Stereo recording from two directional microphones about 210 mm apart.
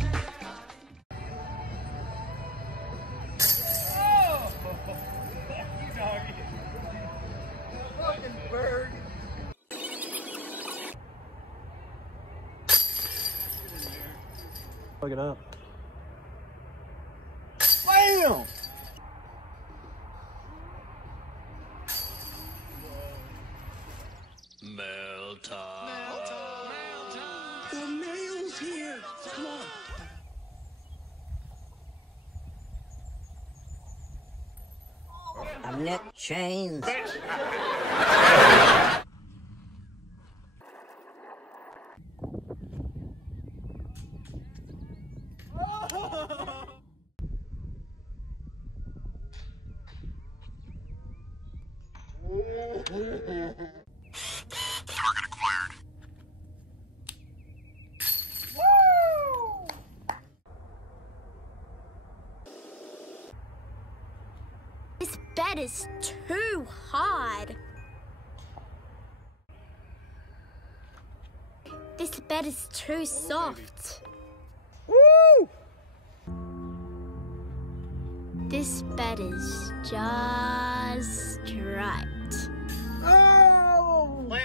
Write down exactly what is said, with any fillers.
Plug it up. Bam! Mail time. Mail time. Mail time. The mail's here. Come on. I'm Nick Chains. Target acquired. Woo! This bed is too hard. This bed is too soft. Woo! This bed is just right.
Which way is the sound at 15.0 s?
25° right (ahead or behind).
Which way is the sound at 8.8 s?
45° right (ahead or behind).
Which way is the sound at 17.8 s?
45° right (ahead or behind).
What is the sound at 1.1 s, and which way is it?
Music, 45° right (ahead or behind).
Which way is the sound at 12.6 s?
5° right (ahead or behind).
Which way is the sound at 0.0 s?
Centre (ahead or behind).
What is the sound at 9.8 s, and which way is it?
Music, 5° right (ahead or behind).